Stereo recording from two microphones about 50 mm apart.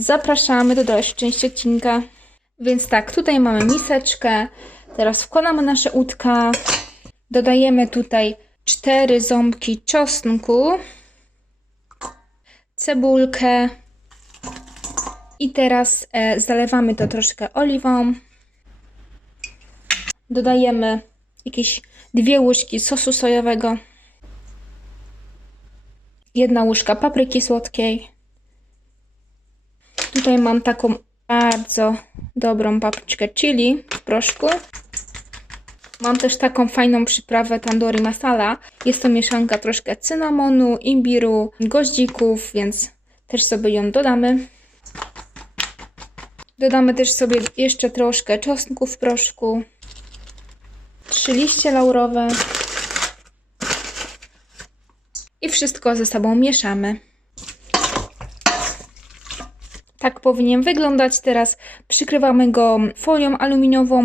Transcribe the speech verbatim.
Zapraszamy do dalszej części odcinka. Więc tak, tutaj mamy miseczkę. Teraz wkładamy nasze udka. Dodajemy tutaj cztery ząbki czosnku, cebulkę i teraz e, zalewamy to troszkę oliwą. Dodajemy jakieś dwie łyżki sosu sojowego, jedna łyżka papryki słodkiej. Tutaj mam taką bardzo dobrą papryczkę chili w proszku. Mam też taką fajną przyprawę tandoori masala. Jest to mieszanka troszkę cynamonu, imbiru, goździków, więc też sobie ją dodamy. Dodamy też sobie jeszcze troszkę czosnku w proszku. Trzy liście laurowe. I wszystko ze sobą mieszamy. Tak powinien wyglądać. Teraz przykrywamy go folią aluminiową.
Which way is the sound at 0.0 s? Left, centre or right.
Left.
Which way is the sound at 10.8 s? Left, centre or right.
Left.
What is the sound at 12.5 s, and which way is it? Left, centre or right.
Speech, centre.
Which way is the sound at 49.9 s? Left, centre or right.
Centre.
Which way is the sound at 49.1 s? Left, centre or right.
Left.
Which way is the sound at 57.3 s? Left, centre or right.
Centre.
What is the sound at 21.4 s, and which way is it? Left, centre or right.
Speech, left.